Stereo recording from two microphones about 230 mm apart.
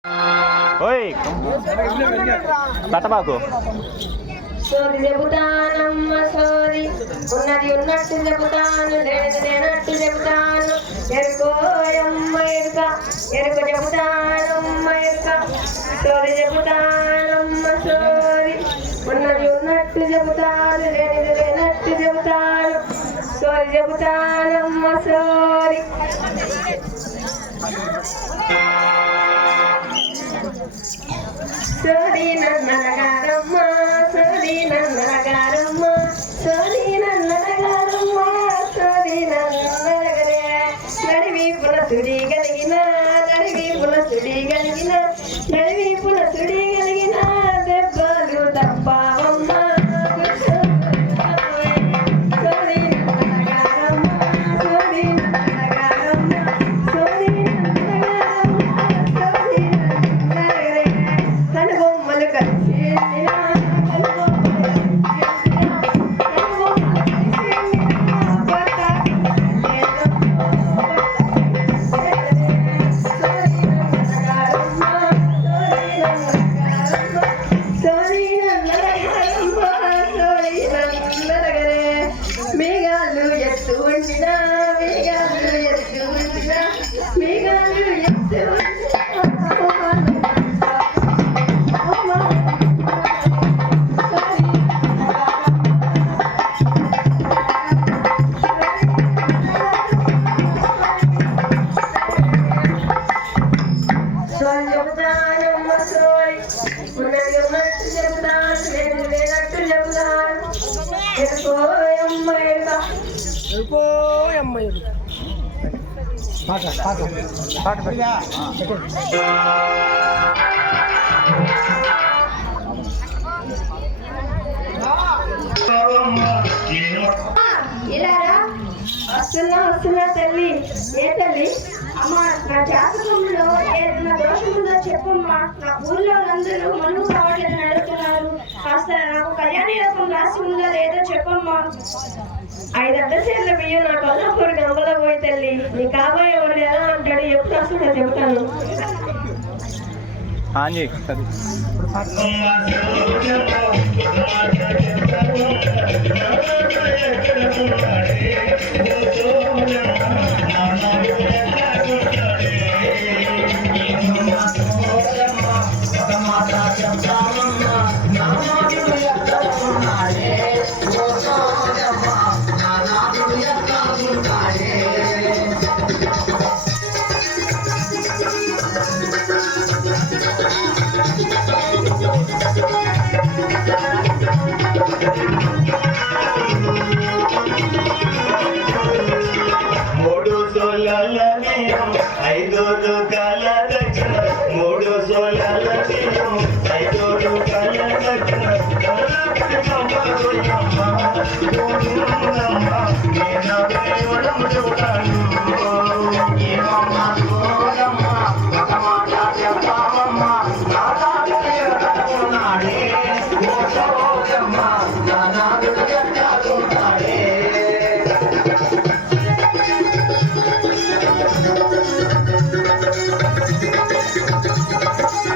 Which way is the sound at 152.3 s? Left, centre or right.
Left.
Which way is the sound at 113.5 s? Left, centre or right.
Left.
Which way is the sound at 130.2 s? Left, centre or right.
Left.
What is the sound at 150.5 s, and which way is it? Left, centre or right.
Speech, centre.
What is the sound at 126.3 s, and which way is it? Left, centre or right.
Music, left.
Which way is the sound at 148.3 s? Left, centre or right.
Centre.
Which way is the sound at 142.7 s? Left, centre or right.
Left.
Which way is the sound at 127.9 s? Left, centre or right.
Left.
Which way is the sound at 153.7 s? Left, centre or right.
Left.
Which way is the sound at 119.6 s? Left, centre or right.
Left.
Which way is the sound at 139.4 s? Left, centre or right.
Left.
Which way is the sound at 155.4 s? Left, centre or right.
Left.